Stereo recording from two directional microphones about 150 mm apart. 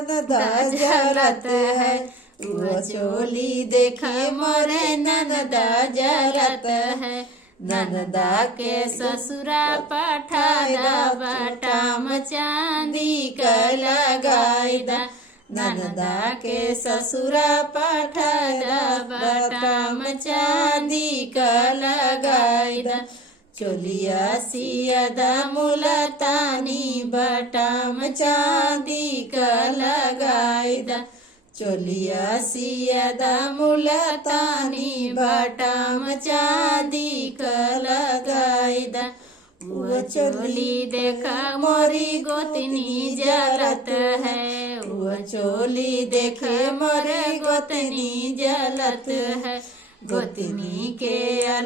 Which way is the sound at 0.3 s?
10° right (ahead or behind).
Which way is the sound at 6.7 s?
10° right (ahead or behind).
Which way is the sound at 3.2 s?
10° right (ahead or behind).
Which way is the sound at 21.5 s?
10° right (ahead or behind).